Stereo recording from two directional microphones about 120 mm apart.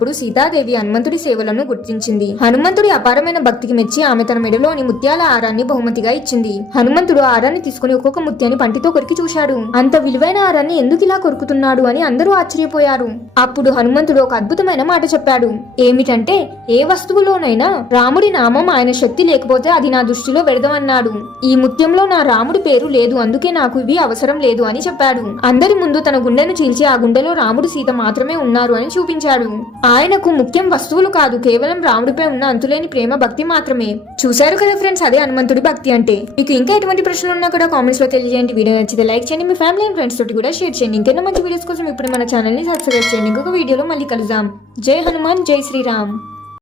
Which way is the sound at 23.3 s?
35° left (ahead or behind).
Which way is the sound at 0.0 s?
40° left (ahead or behind).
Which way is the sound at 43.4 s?
50° left (ahead or behind).